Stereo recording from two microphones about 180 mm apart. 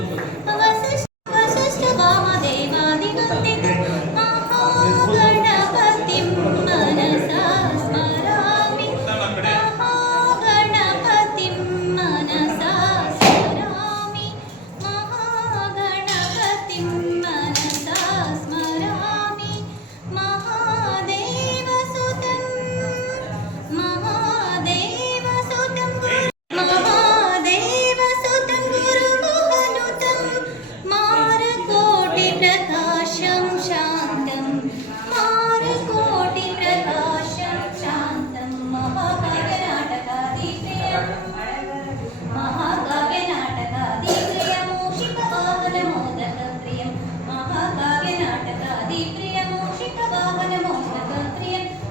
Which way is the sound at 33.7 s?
55° left (ahead or behind).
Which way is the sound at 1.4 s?
70° left (ahead or behind).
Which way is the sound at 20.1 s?
70° left (ahead or behind).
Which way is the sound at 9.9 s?
70° left (ahead or behind).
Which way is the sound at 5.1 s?
70° left (ahead or behind).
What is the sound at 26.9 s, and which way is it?
Female singing, 70° left (ahead or behind).